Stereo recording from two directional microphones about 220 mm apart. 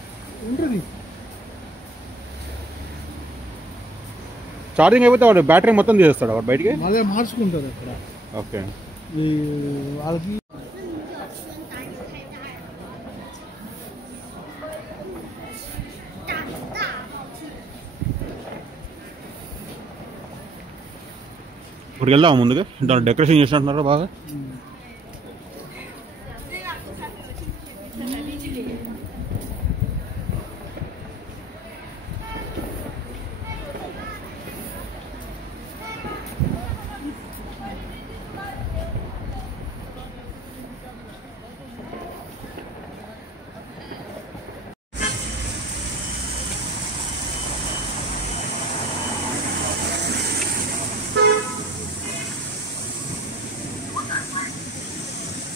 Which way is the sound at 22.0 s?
25° right (ahead or behind).